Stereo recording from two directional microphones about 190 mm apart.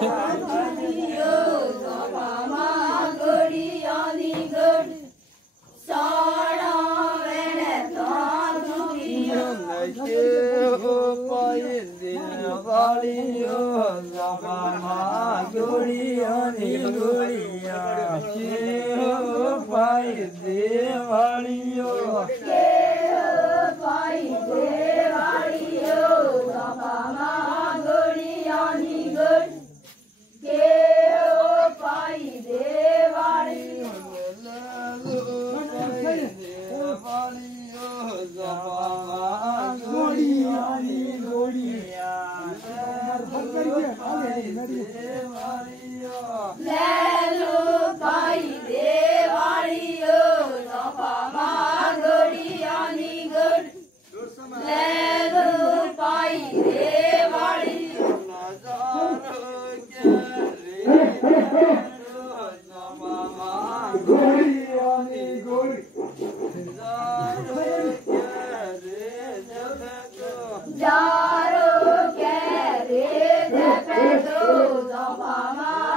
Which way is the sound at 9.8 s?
15° left (ahead or behind).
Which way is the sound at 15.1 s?
15° left (ahead or behind).